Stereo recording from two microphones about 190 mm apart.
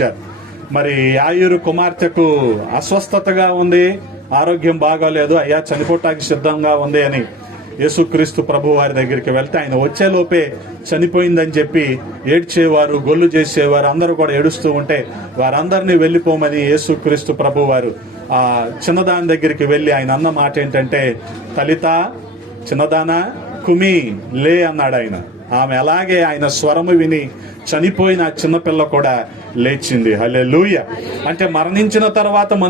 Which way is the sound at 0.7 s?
50° right (ahead or behind).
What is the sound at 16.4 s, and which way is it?
Speech, 50° right (ahead or behind).